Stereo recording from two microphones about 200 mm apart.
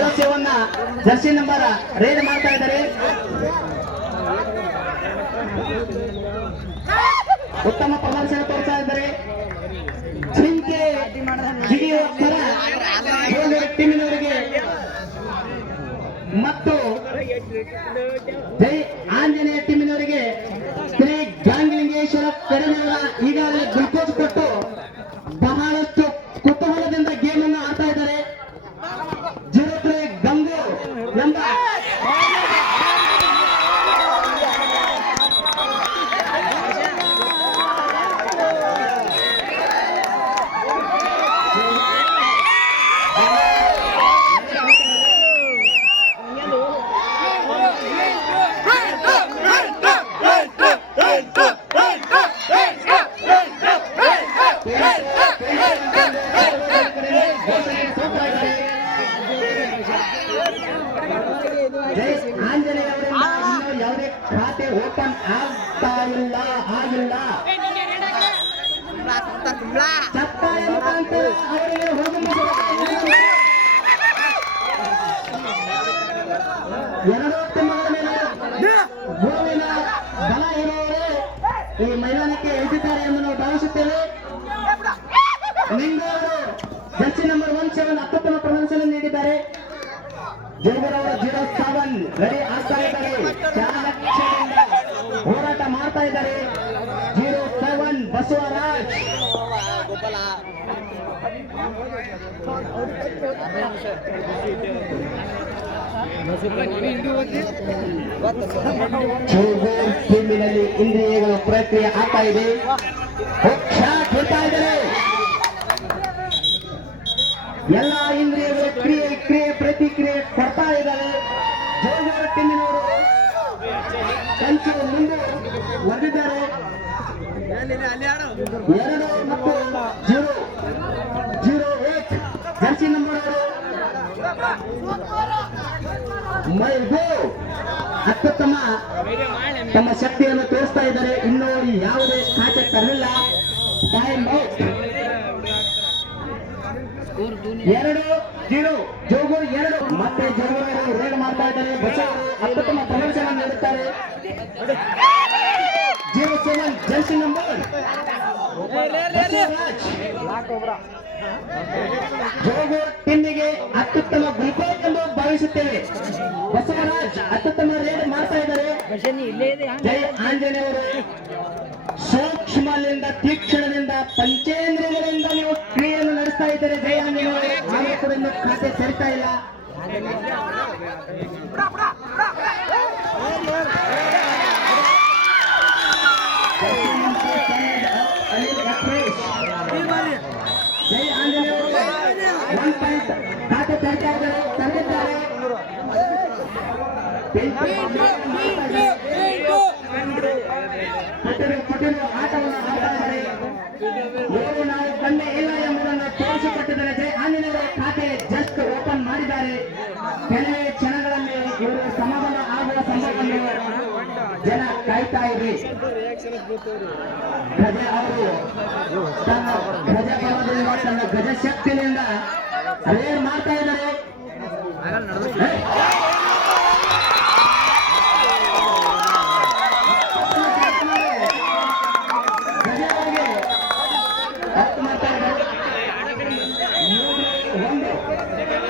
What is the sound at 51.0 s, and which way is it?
Music, 40° right (ahead or behind).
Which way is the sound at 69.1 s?
55° right (ahead or behind).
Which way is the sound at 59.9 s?
50° right (ahead or behind).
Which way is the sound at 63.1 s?
20° left (ahead or behind).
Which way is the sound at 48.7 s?
25° right (ahead or behind).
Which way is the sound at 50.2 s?
35° right (ahead or behind).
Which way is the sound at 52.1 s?
15° right (ahead or behind).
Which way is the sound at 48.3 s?
35° right (ahead or behind).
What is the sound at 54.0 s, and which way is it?
Battle cry, 10° right (ahead or behind).